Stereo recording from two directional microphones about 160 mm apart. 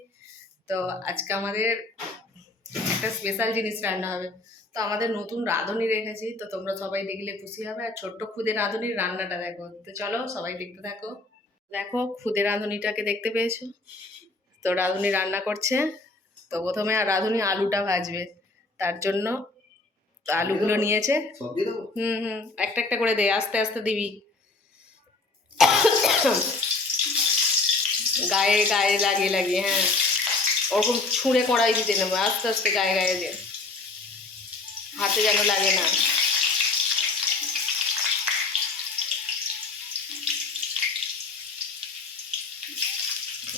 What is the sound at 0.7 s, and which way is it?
Speech, 15° right (ahead or behind).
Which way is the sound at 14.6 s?
15° right (ahead or behind).